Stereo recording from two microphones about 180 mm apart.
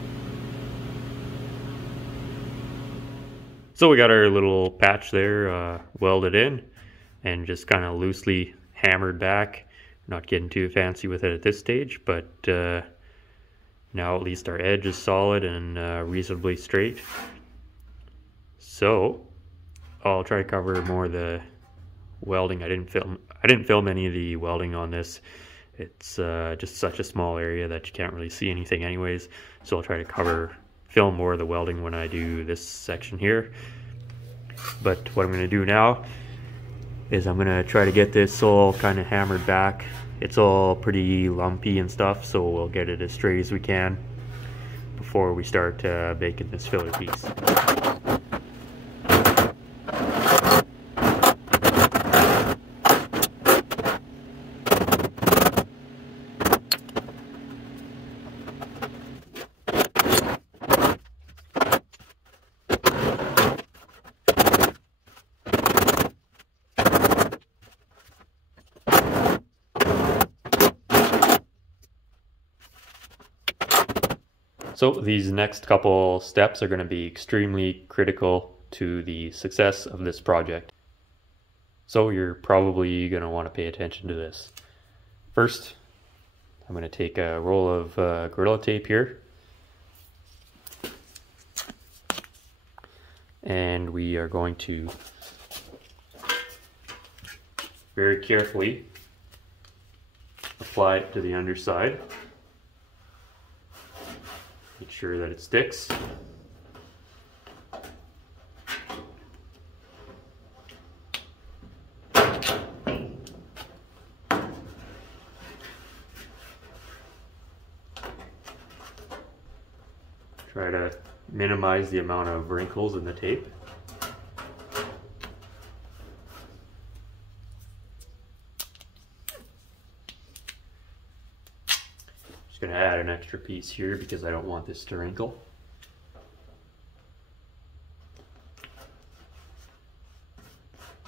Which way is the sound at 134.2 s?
25° right (ahead or behind).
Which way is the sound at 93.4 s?
15° right (ahead or behind).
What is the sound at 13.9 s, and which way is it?
Speech, centre (ahead or behind).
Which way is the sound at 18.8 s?
Centre (ahead or behind).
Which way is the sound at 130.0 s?
10° right (ahead or behind).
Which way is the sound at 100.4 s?
15° right (ahead or behind).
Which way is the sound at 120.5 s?
20° right (ahead or behind).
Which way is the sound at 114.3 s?
5° left (ahead or behind).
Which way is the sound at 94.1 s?
10° right (ahead or behind).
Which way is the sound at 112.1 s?
5° left (ahead or behind).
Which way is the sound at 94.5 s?
30° right (ahead or behind).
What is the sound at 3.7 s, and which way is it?
Speech, centre (ahead or behind).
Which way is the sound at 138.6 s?
5° left (ahead or behind).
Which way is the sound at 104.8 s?
20° right (ahead or behind).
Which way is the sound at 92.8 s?
15° right (ahead or behind).